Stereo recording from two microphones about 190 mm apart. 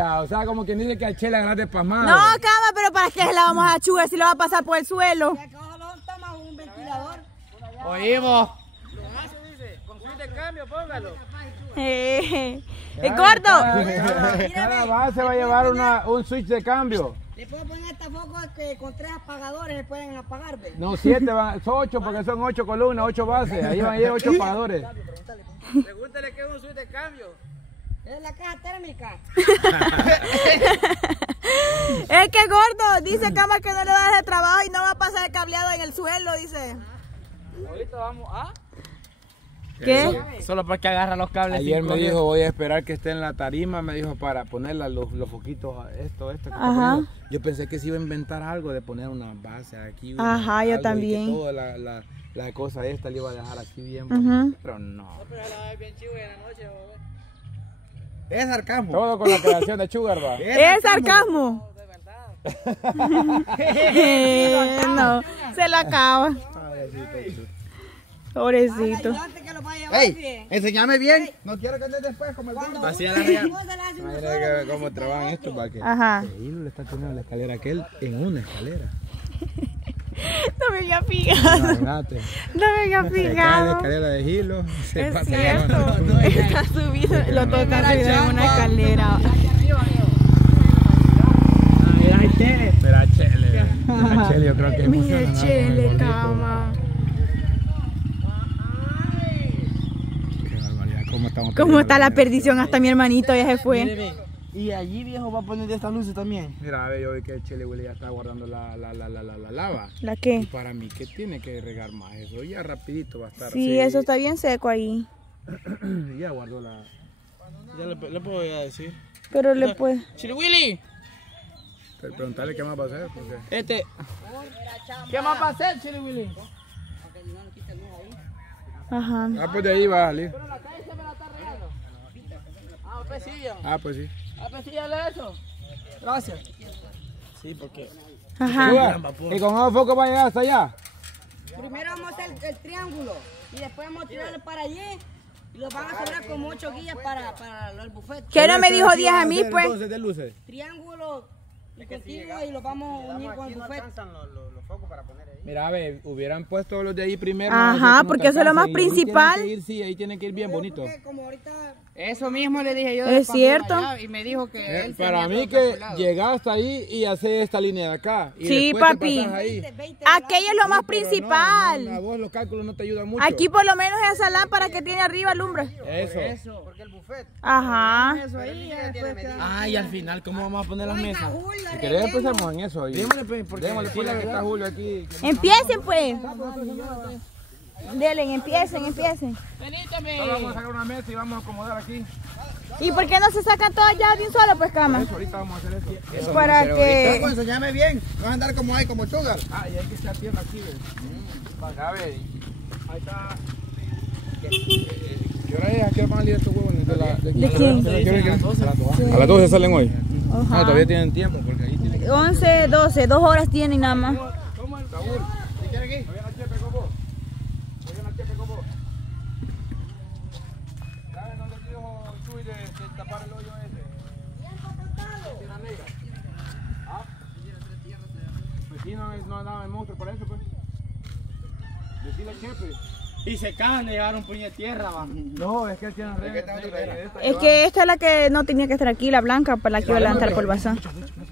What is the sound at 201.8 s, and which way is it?
Speech, 10° right (ahead or behind).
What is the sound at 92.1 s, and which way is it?
Vehicle, 60° right (ahead or behind).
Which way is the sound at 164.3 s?
20° right (ahead or behind).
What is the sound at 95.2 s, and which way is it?
Speech, centre (ahead or behind).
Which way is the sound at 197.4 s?
80° right.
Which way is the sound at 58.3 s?
75° right (ahead or behind).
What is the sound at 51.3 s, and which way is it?
Speech, 40° right (ahead or behind).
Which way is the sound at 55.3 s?
35° left (ahead or behind).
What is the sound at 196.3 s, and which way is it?
Speech, 20° left (ahead or behind).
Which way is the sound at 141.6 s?
15° left (ahead or behind).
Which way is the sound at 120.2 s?
35° left (ahead or behind).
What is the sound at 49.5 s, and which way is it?
Speech, 75° right (ahead or behind).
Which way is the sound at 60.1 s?
10° left (ahead or behind).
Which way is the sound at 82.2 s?
Centre (ahead or behind).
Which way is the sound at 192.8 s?
15° left (ahead or behind).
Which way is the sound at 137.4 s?
20° left (ahead or behind).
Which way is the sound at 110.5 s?
50° right (ahead or behind).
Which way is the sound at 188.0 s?
5° left (ahead or behind).